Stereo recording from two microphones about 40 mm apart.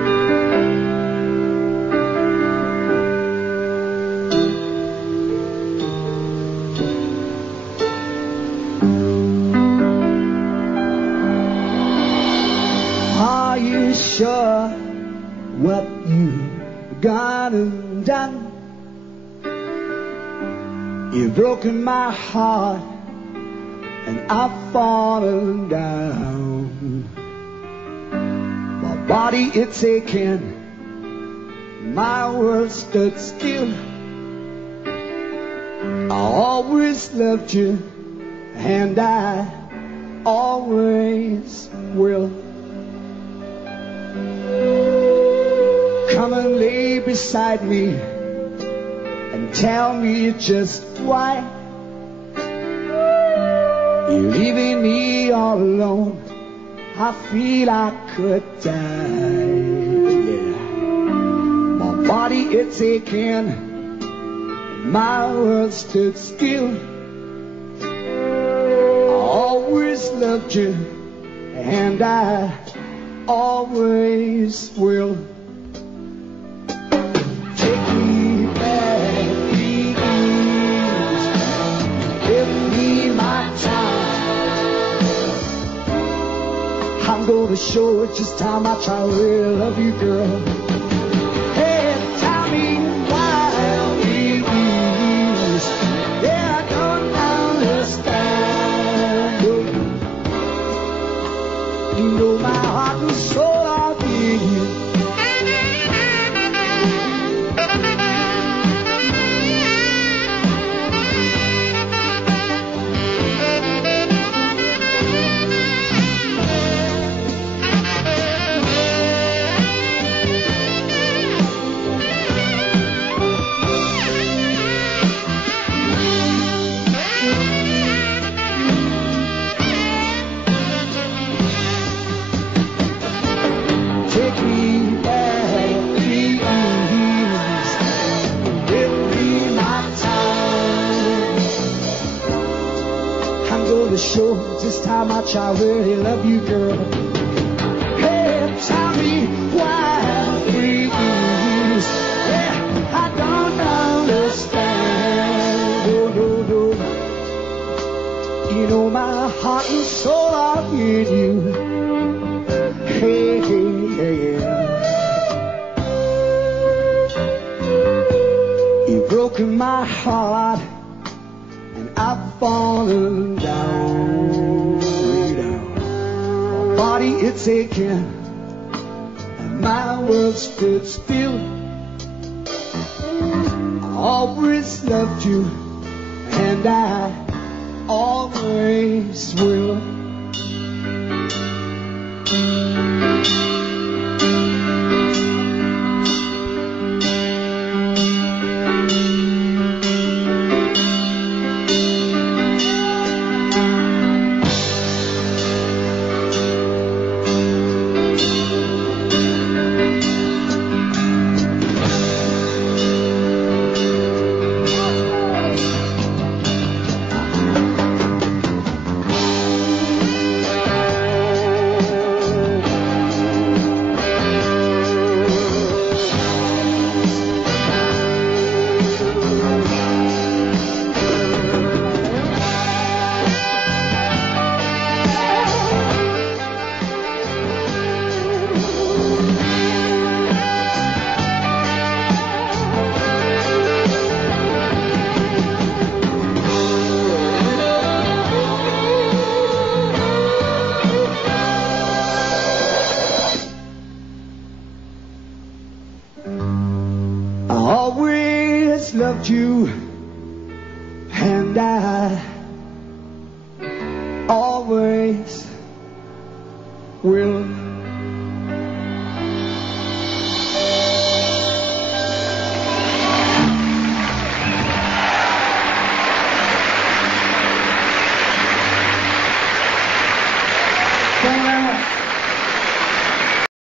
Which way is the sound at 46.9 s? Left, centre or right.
Left.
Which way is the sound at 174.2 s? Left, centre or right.
Left.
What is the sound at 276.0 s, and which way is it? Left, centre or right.
Applause, centre.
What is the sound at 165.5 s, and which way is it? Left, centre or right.
Music, left.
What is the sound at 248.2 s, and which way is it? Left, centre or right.
Music, left.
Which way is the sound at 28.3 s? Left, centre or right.
Left.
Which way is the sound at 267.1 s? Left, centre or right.
Left.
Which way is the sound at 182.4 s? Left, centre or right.
Left.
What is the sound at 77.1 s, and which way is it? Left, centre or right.
Music, left.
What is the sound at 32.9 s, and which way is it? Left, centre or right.
Music, left.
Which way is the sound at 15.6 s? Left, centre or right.
Left.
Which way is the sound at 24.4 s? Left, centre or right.
Left.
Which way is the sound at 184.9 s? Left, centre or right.
Left.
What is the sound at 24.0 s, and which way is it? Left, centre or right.
Speech, left.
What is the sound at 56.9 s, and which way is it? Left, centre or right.
Music, left.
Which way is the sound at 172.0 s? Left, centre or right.
Left.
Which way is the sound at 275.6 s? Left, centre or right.
Left.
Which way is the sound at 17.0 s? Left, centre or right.
Left.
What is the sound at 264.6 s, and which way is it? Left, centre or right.
Mantra, centre.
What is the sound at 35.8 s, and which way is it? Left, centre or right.
Music, centre.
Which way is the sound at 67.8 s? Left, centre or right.
Left.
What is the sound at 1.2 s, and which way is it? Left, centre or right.
Music, centre.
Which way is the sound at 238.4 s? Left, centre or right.
Left.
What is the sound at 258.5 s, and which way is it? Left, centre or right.
Music, left.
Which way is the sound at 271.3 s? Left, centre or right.
Left.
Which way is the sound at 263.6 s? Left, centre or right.
Centre.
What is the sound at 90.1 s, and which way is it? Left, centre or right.
Music, left.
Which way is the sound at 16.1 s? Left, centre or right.
Left.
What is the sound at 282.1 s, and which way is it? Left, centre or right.
Applause, centre.